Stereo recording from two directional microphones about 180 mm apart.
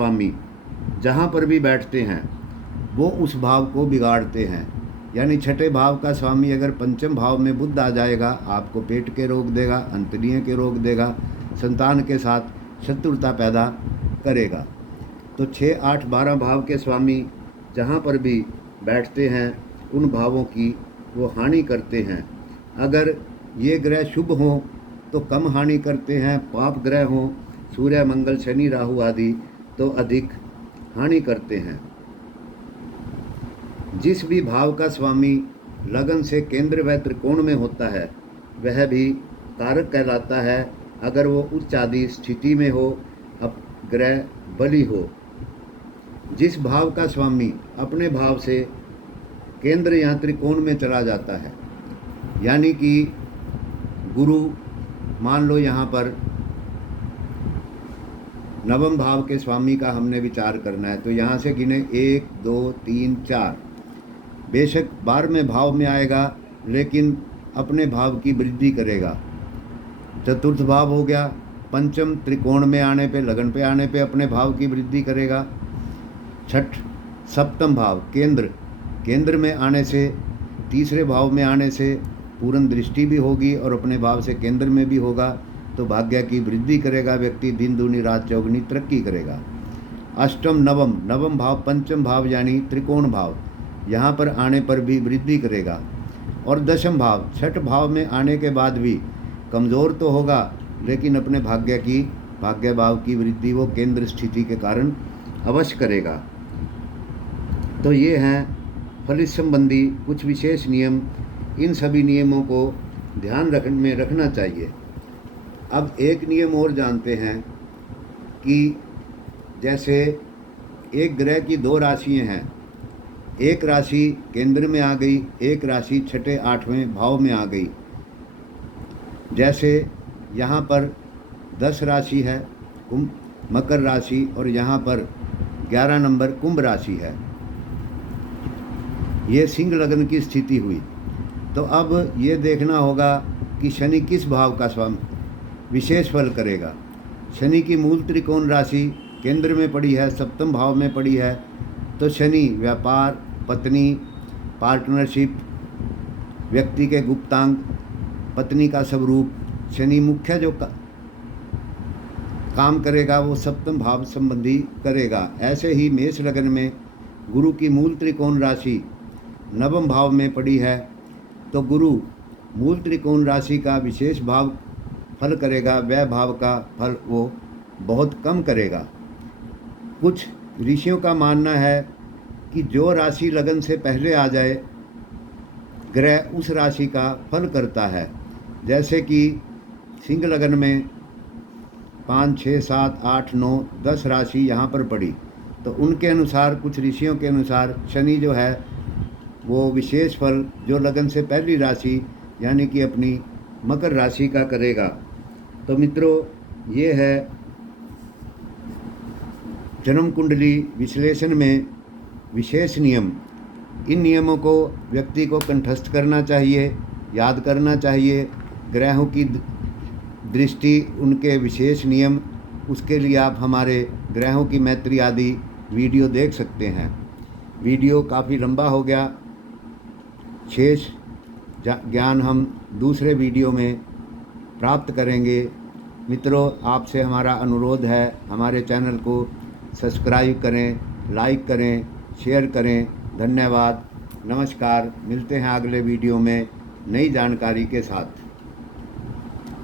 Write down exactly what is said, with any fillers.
स्वामी जहाँ पर भी बैठते हैं वो उस भाव को बिगाड़ते हैं। यानी छठे भाव का स्वामी अगर पंचम भाव में बुध आ जाएगा, आपको पेट के रोग देगा, अंतड़ियों के रोग देगा, संतान के साथ शत्रुता पैदा करेगा। तो छः आठ बारह भाव के स्वामी जहाँ पर भी बैठते हैं उन भावों की वो हानि करते हैं। अगर ये ग्रह शुभ हों तो कम हानि करते हैं, पाप ग्रह हों सूर्य मंगल शनि राहु आदि तो अधिक हानि करते हैं। जिस भी भाव का स्वामी लगन से केंद्र व त्रिकोण में होता है वह भी कारक कहलाता है। अगर वो उच्च आदि स्थिति में हो, अब ग्रह बली हो। जिस भाव का स्वामी अपने भाव से केंद्र या त्रिकोण में चला जाता है, यानी कि गुरु मान लो यहाँ पर नवम भाव के स्वामी का हमने विचार करना है, तो यहाँ से गिने एक दो तीन चार, बेशक बारहवें भाव में आएगा लेकिन अपने भाव की वृद्धि करेगा। चतुर्थ भाव हो गया, पंचम त्रिकोण में आने पे, लगन पे आने पे अपने भाव की वृद्धि करेगा। छठ सप्तम भाव केंद्र, केंद्र में आने से, तीसरे भाव में आने से पूर्ण दृष्टि भी होगी और अपने भाव से केंद्र में भी होगा, तो भाग्य की वृद्धि करेगा। व्यक्ति दिन दूनी रात चौगुनी तरक्की करेगा। अष्टम नवम, नवम भाव पंचम भाव यानी त्रिकोण भाव, यहाँ पर आने पर भी वृद्धि करेगा। और दशम भाव छठ भाव में आने के बाद भी कमज़ोर तो होगा लेकिन अपने भाग्य की भाग्य भाव की वृद्धि वो केंद्र स्थिति के कारण अवश्य करेगा। तो ये हैं फलित संबंधी कुछ विशेष नियम। इन सभी नियमों को ध्यान रख में रखना चाहिए। अब एक नियम और जानते हैं कि जैसे एक ग्रह की दो राशियां हैं, एक राशि केंद्र में आ गई, एक राशि छठे आठवें भाव में आ गई। जैसे यहाँ पर दस राशि है कुंभ मकर राशि और यहाँ पर ग्यारह नंबर कुंभ राशि है, ये सिंह लगन की स्थिति हुई। तो अब ये देखना होगा कि शनि किस भाव का स्वामी विशेष फल करेगा। शनि की मूल त्रिकोण राशि केंद्र में पड़ी है, सप्तम भाव में पड़ी है, तो शनि व्यापार, पत्नी, पार्टनरशिप, व्यक्ति के गुप्तांग, पत्नी का स्वरूप, शनि मुख्य जो का, काम करेगा वो सप्तम भाव संबंधी करेगा। ऐसे ही मेष लगन में गुरु की मूल त्रिकोण राशि नवम भाव में पड़ी है, तो गुरु मूल त्रिकोण राशि का विशेष भाव फल करेगा, वह भाव का फल वो बहुत कम करेगा। कुछ ऋषियों का मानना है कि जो राशि लगन से पहले आ जाए ग्रह उस राशि का फल करता है। जैसे कि सिंह लगन में पाँच छः सात आठ नौ दस राशि यहाँ पर पड़ी, तो उनके अनुसार, कुछ ऋषियों के अनुसार शनि जो है वो विशेष फल जो लगन से पहली राशि यानी कि अपनी मकर राशि का करेगा। तो मित्रों, ये है जन्म कुंडली विश्लेषण में विशेष नियम। इन नियमों को व्यक्ति को कंठस्थ करना चाहिए, याद करना चाहिए। ग्रहों की दृष्टि, उनके विशेष नियम, उसके लिए आप हमारे ग्रहों की मैत्री आदि वीडियो देख सकते हैं। वीडियो काफ़ी लंबा हो गया, शेष ज्ञान हम दूसरे वीडियो में प्राप्त करेंगे। मित्रों, आपसे हमारा अनुरोध है, हमारे चैनल को सब्सक्राइब करें, लाइक करें, शेयर करें। धन्यवाद, नमस्कार। मिलते हैं अगले वीडियो में नई जानकारी के साथ।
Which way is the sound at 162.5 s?
45° right (ahead or behind).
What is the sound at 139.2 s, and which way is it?
Speech, 45° right (ahead or behind).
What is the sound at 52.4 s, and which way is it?
A man's voice, 50° right (ahead or behind).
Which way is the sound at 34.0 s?
60° right (ahead or behind).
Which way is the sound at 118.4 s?
45° right (ahead or behind).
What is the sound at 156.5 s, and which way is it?
Speech, 45° right (ahead or behind).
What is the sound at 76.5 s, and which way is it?
A man's voice, 45° right (ahead or behind).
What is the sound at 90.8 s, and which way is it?
A man's voice, 45° right (ahead or behind).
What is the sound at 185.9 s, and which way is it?
Speech, 45° right (ahead or behind).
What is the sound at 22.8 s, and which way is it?
A man's voice, 55° right (ahead or behind).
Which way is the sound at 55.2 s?
45° right (ahead or behind).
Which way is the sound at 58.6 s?
45° right (ahead or behind).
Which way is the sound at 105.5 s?
60° right (ahead or behind).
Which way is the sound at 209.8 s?
40° right (ahead or behind).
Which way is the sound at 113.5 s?
60° right (ahead or behind).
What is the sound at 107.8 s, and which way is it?
A man's voice, 55° right (ahead or behind).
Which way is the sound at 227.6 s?
35° right (ahead or behind).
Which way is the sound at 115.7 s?
45° right (ahead or behind).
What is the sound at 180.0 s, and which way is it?
A man's voice, 40° right (ahead or behind).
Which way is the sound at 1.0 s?
60° right (ahead or behind).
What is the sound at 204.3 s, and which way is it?
A man's voice, 60° right (ahead or behind).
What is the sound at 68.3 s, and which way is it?
A man's voice, 45° right (ahead or behind).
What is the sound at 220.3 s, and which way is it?
Speech, 40° right (ahead or behind).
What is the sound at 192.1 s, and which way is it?
Speech, 45° right (ahead or behind).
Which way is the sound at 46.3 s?
60° right (ahead or behind).